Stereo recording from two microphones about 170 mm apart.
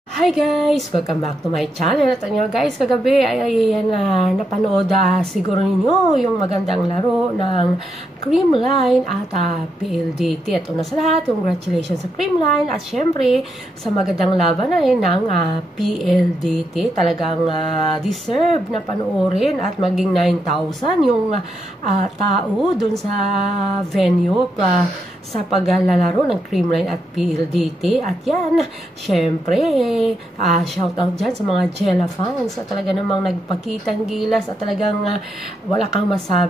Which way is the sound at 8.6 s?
Centre (ahead or behind).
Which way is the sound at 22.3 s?
Centre (ahead or behind).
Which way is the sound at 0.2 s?
Centre (ahead or behind).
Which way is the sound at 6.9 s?
30° left (ahead or behind).